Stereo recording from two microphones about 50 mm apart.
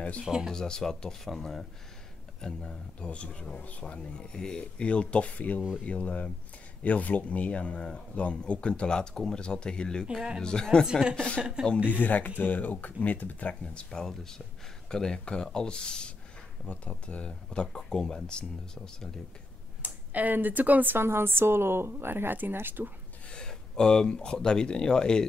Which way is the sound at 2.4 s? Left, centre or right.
Centre.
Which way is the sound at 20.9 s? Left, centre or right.
Right.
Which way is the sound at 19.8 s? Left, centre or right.
Right.